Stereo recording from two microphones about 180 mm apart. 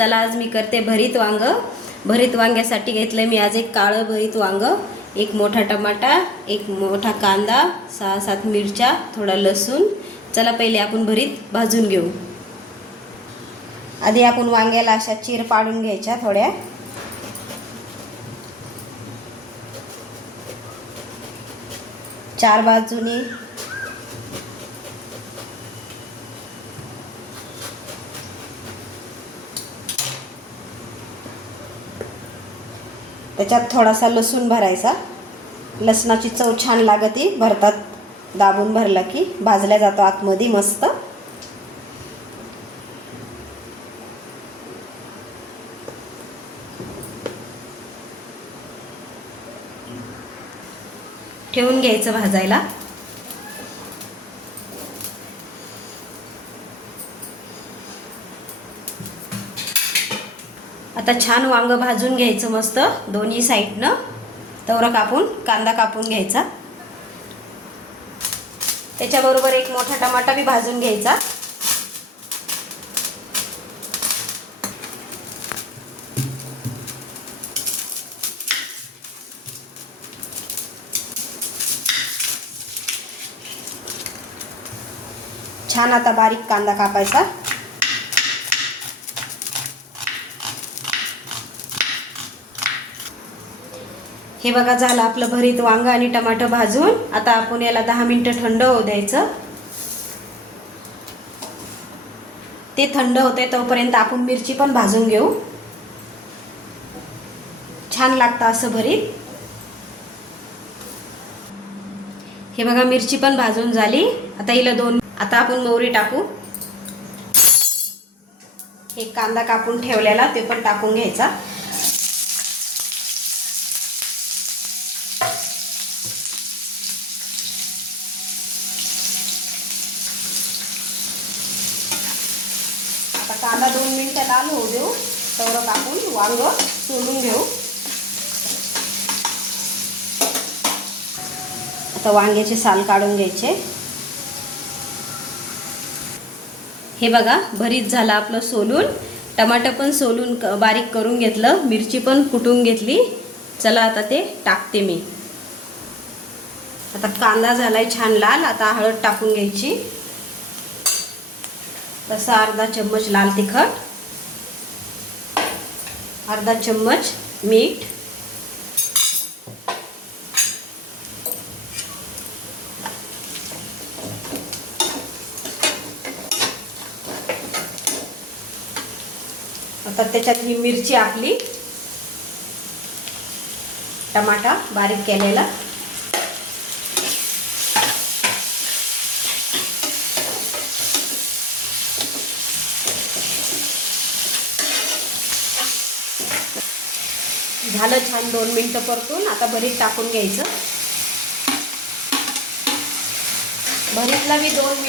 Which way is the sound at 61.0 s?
10° right (ahead or behind).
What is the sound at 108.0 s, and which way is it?
A woman's voice, centre (ahead or behind).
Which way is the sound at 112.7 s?
Centre (ahead or behind).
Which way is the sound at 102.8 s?
5° left (ahead or behind).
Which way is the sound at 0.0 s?
10° left (ahead or behind).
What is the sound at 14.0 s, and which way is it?
A woman's voice, 20° right (ahead or behind).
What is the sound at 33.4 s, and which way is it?
A woman's voice, 30° right (ahead or behind).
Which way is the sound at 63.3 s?
10° right (ahead or behind).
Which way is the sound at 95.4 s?
10° right (ahead or behind).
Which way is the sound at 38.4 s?
25° right (ahead or behind).